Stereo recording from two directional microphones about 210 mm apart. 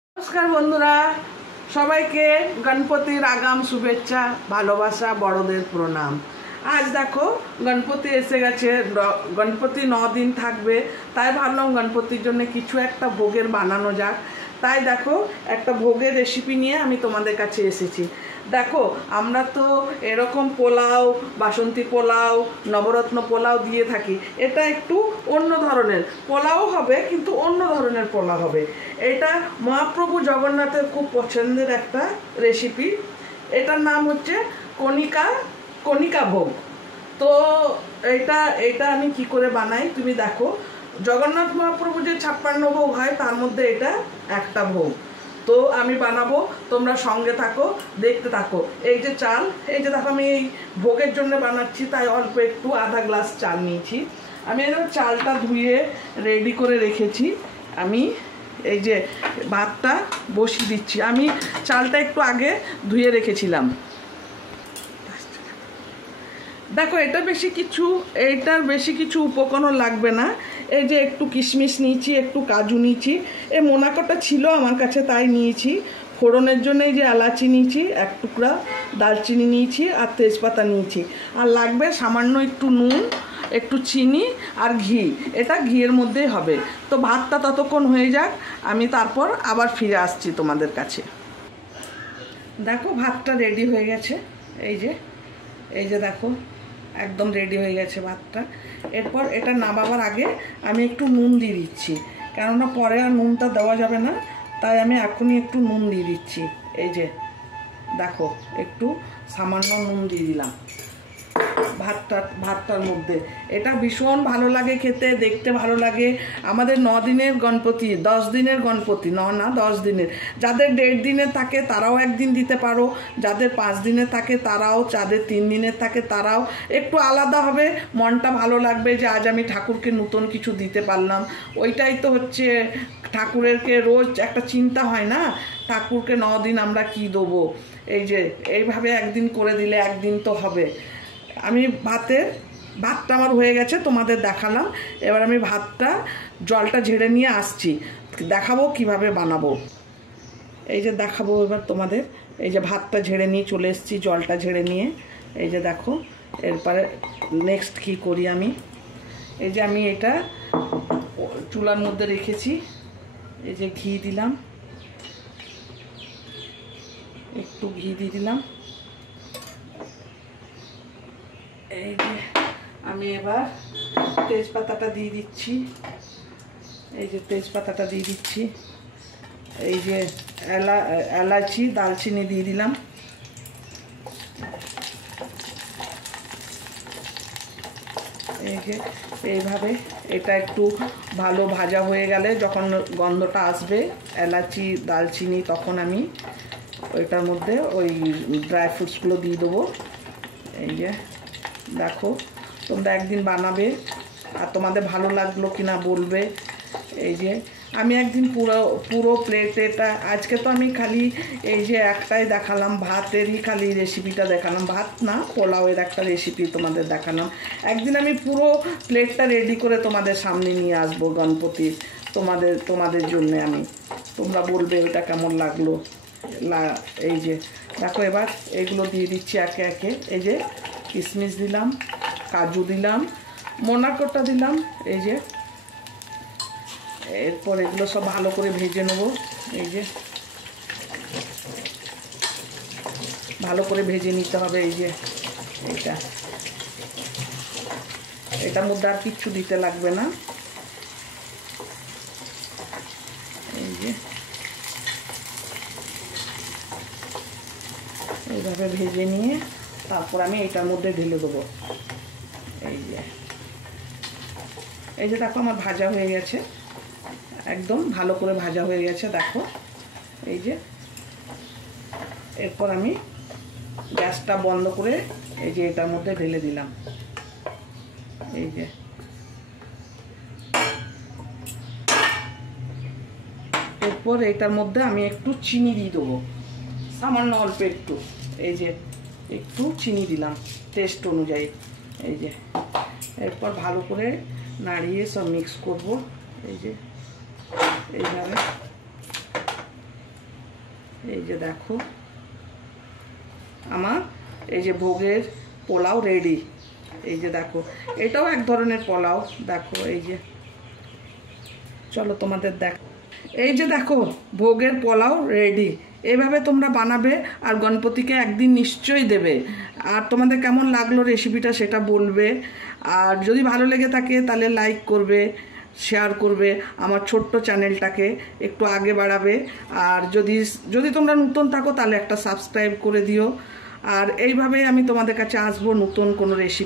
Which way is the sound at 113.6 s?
50° right (ahead or behind).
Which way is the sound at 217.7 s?
55° right (ahead or behind).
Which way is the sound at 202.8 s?
55° right (ahead or behind).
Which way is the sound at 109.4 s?
60° right (ahead or behind).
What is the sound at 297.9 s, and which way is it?
Speech, 50° right (ahead or behind).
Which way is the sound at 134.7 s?
55° right (ahead or behind).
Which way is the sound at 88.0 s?
5° right (ahead or behind).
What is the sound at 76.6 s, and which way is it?
Speech, 35° right (ahead or behind).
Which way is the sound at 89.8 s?
Centre (ahead or behind).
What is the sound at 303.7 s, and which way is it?
Speech, 55° right (ahead or behind).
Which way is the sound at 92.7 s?
55° right (ahead or behind).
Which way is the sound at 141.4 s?
40° right (ahead or behind).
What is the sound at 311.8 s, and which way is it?
Speech, 40° right (ahead or behind).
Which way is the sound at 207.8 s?
55° right (ahead or behind).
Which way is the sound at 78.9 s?
30° right (ahead or behind).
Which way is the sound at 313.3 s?
55° right (ahead or behind).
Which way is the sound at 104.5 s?
50° right (ahead or behind).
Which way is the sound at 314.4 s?
55° right (ahead or behind).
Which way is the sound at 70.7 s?
30° right (ahead or behind).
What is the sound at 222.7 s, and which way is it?
Speech, 55° right (ahead or behind).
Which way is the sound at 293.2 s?
50° right (ahead or behind).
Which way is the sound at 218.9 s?
55° right (ahead or behind).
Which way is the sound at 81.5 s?
10° right (ahead or behind).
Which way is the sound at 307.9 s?
55° right (ahead or behind).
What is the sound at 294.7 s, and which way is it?
Speech, 55° right (ahead or behind).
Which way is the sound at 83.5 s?
5° right (ahead or behind).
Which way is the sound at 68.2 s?
5° right (ahead or behind).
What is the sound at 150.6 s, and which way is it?
Speech, 40° right (ahead or behind).